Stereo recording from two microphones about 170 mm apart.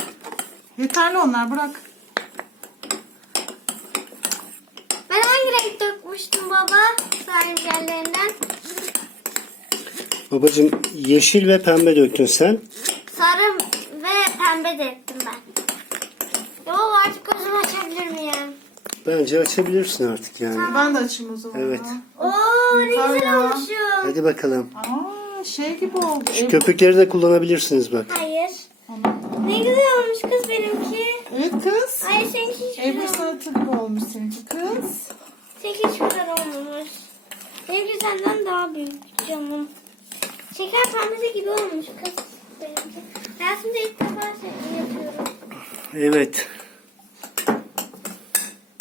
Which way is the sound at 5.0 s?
20° left (ahead or behind).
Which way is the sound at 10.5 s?
35° left (ahead or behind).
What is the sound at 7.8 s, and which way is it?
A child's voice, 25° left (ahead or behind).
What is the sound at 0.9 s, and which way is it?
Speech, 15° left (ahead or behind).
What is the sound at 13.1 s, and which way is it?
Hands, 20° left (ahead or behind).